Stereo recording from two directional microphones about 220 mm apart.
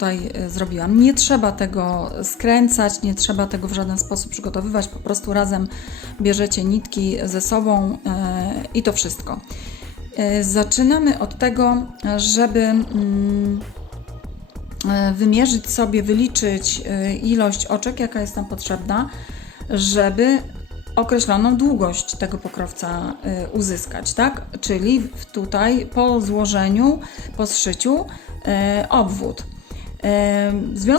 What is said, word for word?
tutaj zrobiłam. Nie trzeba tego skręcać, nie trzeba tego w żaden sposób przygotowywać, po prostu razem bierzecie nitki ze sobą i to wszystko. Zaczynamy od tego, żeby wymierzyć sobie, wyliczyć ilość oczek, jaka jest nam potrzebna, żeby określoną długość tego pokrowca uzyskać, tak? Czyli tutaj po złożeniu, po zszyciu obwód. W związku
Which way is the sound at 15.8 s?
45° left (ahead or behind).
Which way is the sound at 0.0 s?
45° left (ahead or behind).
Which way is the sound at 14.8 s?
50° left (ahead or behind).